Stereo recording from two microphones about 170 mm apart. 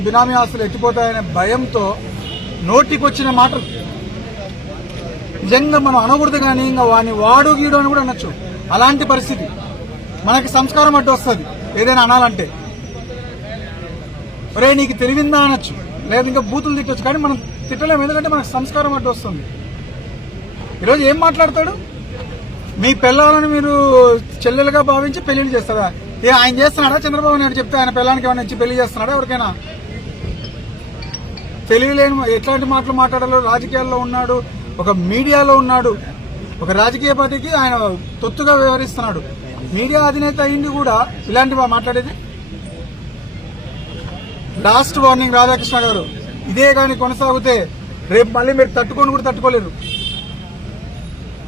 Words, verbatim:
బినామీ ఆస్తులు ఎత్తిపోతాయనే భయంతో నోటికొచ్చిన మాటలు నిజంగా మనం అనకూడదు, కానీ ఇంకా వాడిని వాడు గీడు అని కూడా అనొచ్చు. అలాంటి పరిస్థితి. మనకి సంస్కారం అడ్డు వస్తుంది ఏదైనా అనాలంటే. ఒరే నీకు తెలివిందా అనొచ్చు, లేదా ఇంకా బూతులు తిట్టొచ్చు, కానీ మనం తిట్టలేము, ఎందుకంటే మనకు సంస్కారం అడ్డు వస్తుంది. ఈరోజు ఏం మాట్లాడతాడు? మీ పిల్లలను మీరు చెల్లెలుగా భావించి పెళ్లిళ్ళు చేస్తారా? ఏ ఆయన చేస్తున్నాడా? చంద్రబాబు నాయుడు చెప్తే ఆయన పిల్లలకి ఏమైనా ఇచ్చి పెళ్లి చేస్తున్నాడా? ఎవరికైనా తెలియలేని ఎట్లాంటి మాటలు మాట్లాడాలో. రాజకీయాల్లో ఉన్నాడు, ఒక మీడియాలో ఉన్నాడు, ఒక రాజకీయ పార్టీకి ఆయన తొత్తుగా వ్యవహరిస్తున్నాడు. మీడియా అధినేత అయింది కూడా ఇలాంటివి మాట్లాడేది. లాస్ట్ వార్నింగ్ రాధాకృష్ణ గారు, ఇదే కానీ కొనసాగితే రేపు మళ్ళీ మీరు తట్టుకొని కూడా తట్టుకోలేరు.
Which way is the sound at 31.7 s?
20° left (ahead or behind).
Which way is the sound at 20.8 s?
30° left (ahead or behind).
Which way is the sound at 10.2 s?
25° left (ahead or behind).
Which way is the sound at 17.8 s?
25° left (ahead or behind).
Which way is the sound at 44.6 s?
25° left (ahead or behind).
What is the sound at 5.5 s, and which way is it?
A man's voice, 25° left (ahead or behind).